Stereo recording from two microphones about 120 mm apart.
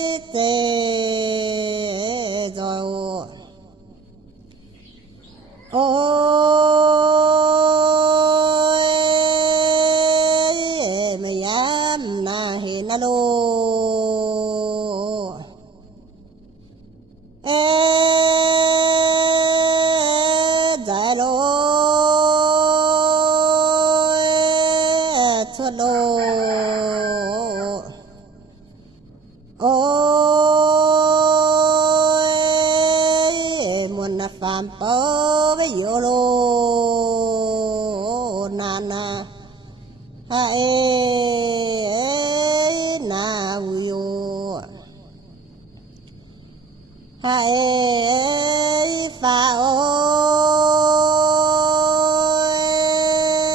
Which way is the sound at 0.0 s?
40° right (ahead or behind).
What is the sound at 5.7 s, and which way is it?
Mantra, 45° right (ahead or behind).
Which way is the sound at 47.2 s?
40° right (ahead or behind).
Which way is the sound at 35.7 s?
40° right (ahead or behind).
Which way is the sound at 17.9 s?
40° right (ahead or behind).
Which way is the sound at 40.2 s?
40° right (ahead or behind).